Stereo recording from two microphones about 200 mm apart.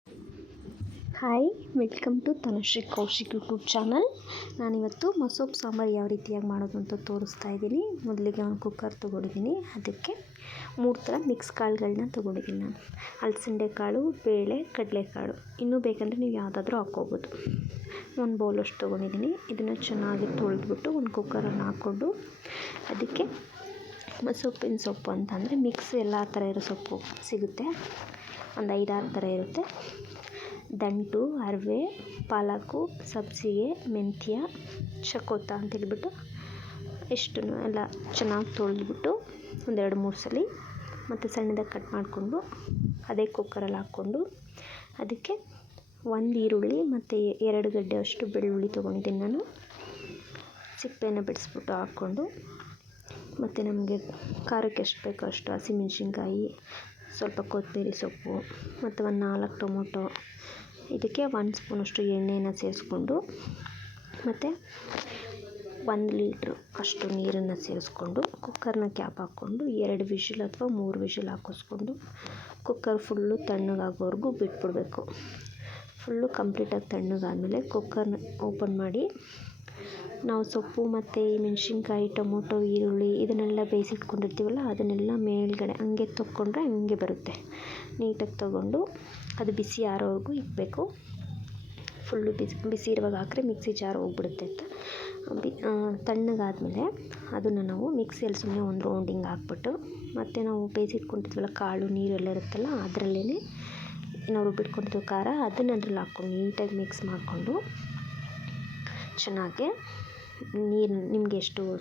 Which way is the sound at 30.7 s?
10° left (ahead or behind).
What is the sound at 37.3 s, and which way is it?
A woman's voice, 5° left (ahead or behind).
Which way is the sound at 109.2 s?
10° left (ahead or behind).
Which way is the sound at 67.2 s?
10° left (ahead or behind).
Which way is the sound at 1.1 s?
15° left (ahead or behind).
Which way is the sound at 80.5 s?
5° left (ahead or behind).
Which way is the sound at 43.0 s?
5° left (ahead or behind).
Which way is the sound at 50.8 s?
10° left (ahead or behind).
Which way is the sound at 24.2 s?
10° left (ahead or behind).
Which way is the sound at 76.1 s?
5° left (ahead or behind).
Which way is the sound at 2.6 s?
5° left (ahead or behind).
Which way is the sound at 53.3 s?
10° left (ahead or behind).